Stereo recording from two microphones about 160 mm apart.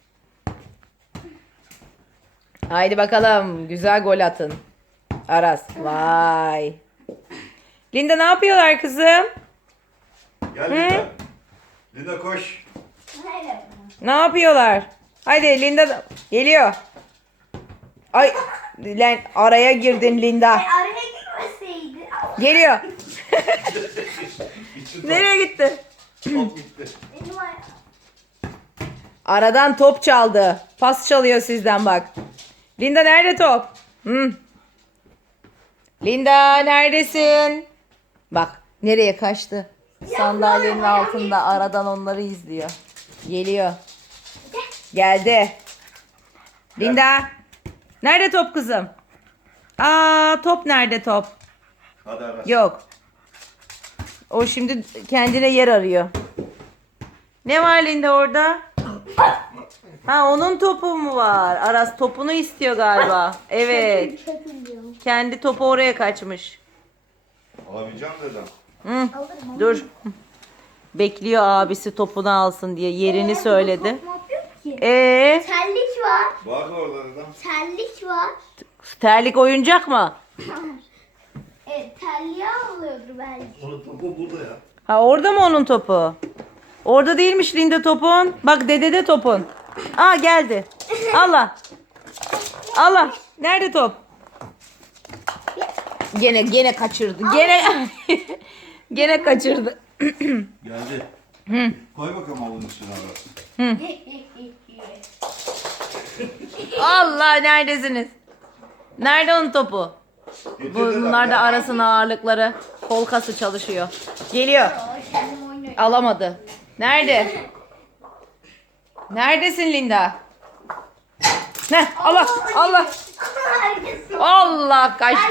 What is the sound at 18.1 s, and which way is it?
Speech, 15° left (ahead or behind).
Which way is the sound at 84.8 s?
20° right (ahead or behind).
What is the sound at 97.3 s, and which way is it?
Speech, centre (ahead or behind).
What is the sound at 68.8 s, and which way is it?
A woman's voice, 5° right (ahead or behind).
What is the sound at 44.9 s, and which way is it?
Speech, 15° left (ahead or behind).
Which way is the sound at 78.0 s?
20° left (ahead or behind).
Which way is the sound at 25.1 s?
15° left (ahead or behind).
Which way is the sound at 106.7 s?
Centre (ahead or behind).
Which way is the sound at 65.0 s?
5° right (ahead or behind).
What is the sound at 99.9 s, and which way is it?
Speech, 15° left (ahead or behind).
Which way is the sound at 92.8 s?
5° left (ahead or behind).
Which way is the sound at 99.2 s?
25° left (ahead or behind).